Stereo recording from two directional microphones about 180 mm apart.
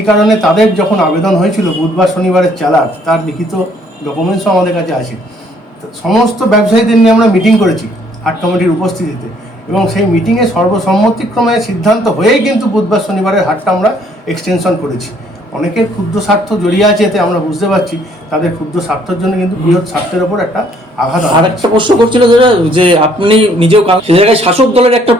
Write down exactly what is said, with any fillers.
এই কারণে তাদের যখন আবেদন হয়েছিল বুধবার শনিবারের চালান, তার লিখিত ডকুমেন্টসও আমাদের কাছে আছে। সমস্ত ব্যবসায়ীদের নিয়ে আমরা মিটিং করেছি হাট কমিটির উপস্থিতিতে, এবং সেই মিটিংয়ে সর্বসম্মতিক্রমে সিদ্ধান্ত হয়েই কিন্তু বুধবার শনিবারের হাটটা আমরা এক্সটেনশন করেছি। অনেকের ক্ষুদ্র স্বার্থ জড়িয়ে আছে, এতে আমরা বুঝতে পারছি তাদের ক্ষুদ্র স্বার্থের জন্য কিন্তু বৃহৎ স্বার্থের ওপর একটা আঘাত। আর একটা প্রশ্ন করছিল যে আপনি নিজেও সে জায়গায় শাসক দলের একটা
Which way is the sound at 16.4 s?
Centre (ahead or behind).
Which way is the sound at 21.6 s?
25° right (ahead or behind).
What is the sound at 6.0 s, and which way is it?
Speech, centre (ahead or behind).